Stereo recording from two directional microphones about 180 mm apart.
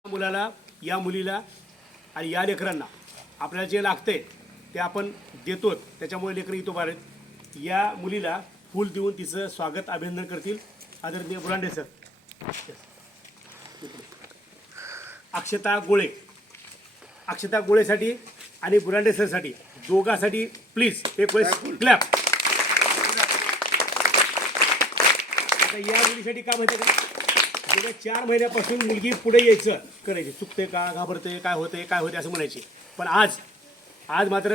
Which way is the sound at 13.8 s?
25° right (ahead or behind).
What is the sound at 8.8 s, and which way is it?
A man's voice, 20° left (ahead or behind).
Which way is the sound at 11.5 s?
10° left (ahead or behind).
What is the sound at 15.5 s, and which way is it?
A man's voice, 5° left (ahead or behind).